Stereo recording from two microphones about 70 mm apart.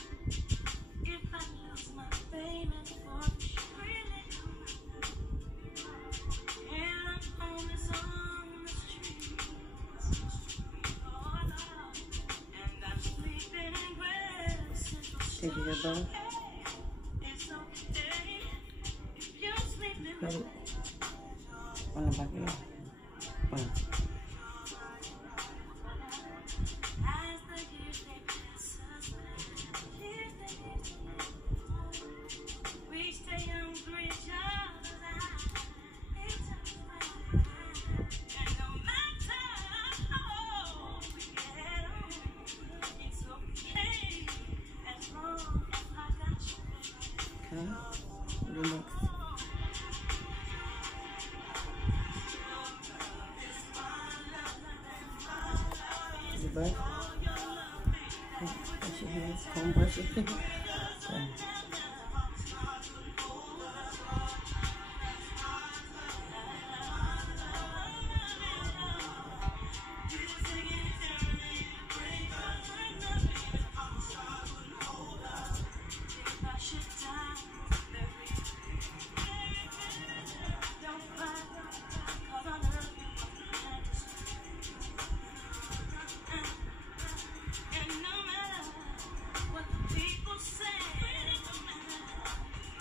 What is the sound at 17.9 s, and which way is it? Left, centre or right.
Music, right.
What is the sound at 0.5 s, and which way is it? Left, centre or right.
Music, right.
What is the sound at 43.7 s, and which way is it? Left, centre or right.
Music, right.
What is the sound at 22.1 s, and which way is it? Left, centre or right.
Music, right.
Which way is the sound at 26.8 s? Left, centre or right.
Right.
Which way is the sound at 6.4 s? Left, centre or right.
Right.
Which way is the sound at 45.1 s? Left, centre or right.
Right.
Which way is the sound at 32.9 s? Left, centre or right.
Right.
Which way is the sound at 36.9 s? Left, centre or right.
Right.